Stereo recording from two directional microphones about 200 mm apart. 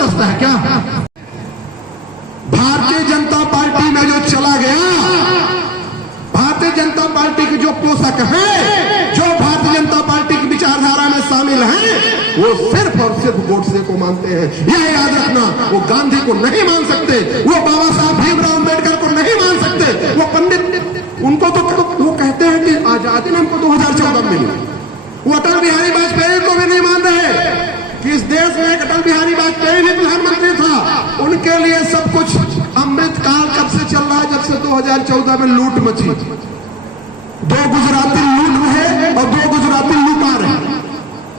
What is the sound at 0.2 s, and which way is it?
Speech, 50° right (ahead or behind).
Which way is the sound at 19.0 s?
45° right (ahead or behind).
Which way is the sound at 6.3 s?
45° right (ahead or behind).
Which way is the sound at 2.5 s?
45° right (ahead or behind).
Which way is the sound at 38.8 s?
45° right (ahead or behind).